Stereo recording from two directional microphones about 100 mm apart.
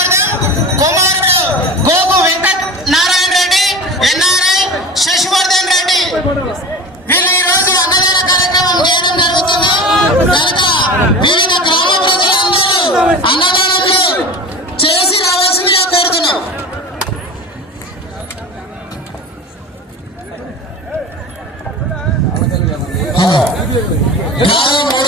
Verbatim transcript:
కుమారుడు గోగు వెంకట నారాయణ రెడ్డి, ఎన్ఆర్ఐ శశివర్ధన్ రెడ్డి వీళ్ళు ఈ రోజు అన్నదాన కార్యక్రమం చేయడం జరుగుతుంది. కనుక వివిధ గ్రామ ప్రజలందరూ అన్నదానంలో చేసి రావాల్సిందిగా కోరుతున్నాం.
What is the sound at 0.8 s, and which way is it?
Sheep, 30° right (ahead or behind).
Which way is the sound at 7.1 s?
20° left (ahead or behind).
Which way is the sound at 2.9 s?
Centre (ahead or behind).